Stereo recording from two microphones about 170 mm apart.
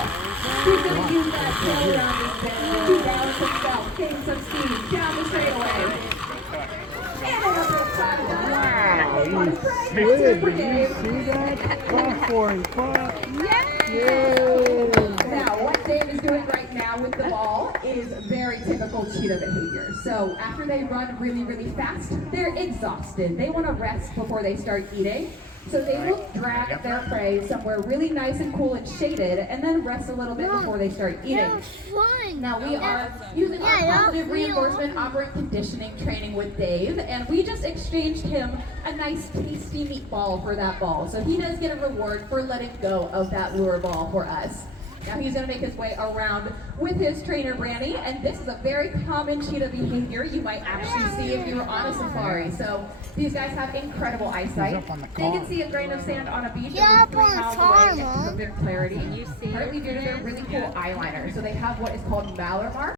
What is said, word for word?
Keep the view that slow down two dollars to go. Getting some speed down the straightaway. And another five dollars. Wow, you see that? five, four, and five. Yes! Yay! Now, what Dave is doing right now with the ball is very typical cheetah behavior. So after they run really, really fast, they're exhausted. They want to rest before they start eating. So they will drag their prey somewhere really nice and cool and shaded, and then rest a little bit before they start eating. Now we are using our positive reinforcement operant conditioning training with Dave, and we just exchanged him a nice tasty meatball for that ball. So he does get a reward for letting go of that lure ball for us. Now he's going to make his way around with his trainer, Branny, and this is a very common cheetah behavior you might actually see if you were on a safari. So these guys have incredible eyesight. They can see a grain of sand on a beach over three miles away in perfect clarity, partly due to their really cool eyeliner. So they have what is called Malar marks.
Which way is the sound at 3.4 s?
5° right (ahead or behind).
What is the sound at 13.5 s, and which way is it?
Run, 60° right (ahead or behind).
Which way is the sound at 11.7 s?
55° right (ahead or behind).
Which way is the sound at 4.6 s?
Centre (ahead or behind).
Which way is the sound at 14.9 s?
65° right (ahead or behind).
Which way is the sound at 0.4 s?
10° right (ahead or behind).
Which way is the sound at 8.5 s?
45° right (ahead or behind).